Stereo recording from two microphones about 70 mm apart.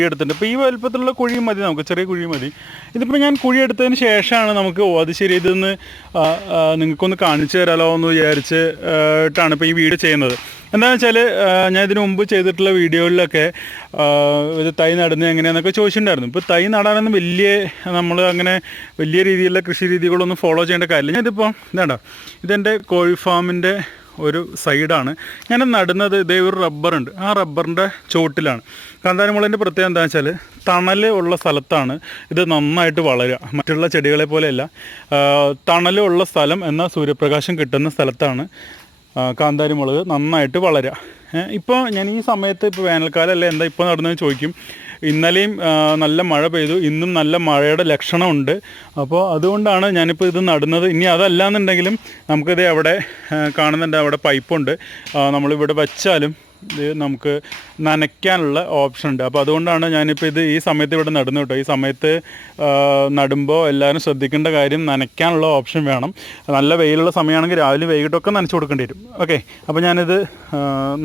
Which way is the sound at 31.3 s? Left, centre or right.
Centre.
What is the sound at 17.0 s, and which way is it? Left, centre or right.
A man's voice, left.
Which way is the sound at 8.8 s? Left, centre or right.
Left.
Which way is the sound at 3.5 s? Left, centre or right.
Left.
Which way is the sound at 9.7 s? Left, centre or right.
Centre.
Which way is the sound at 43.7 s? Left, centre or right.
Centre.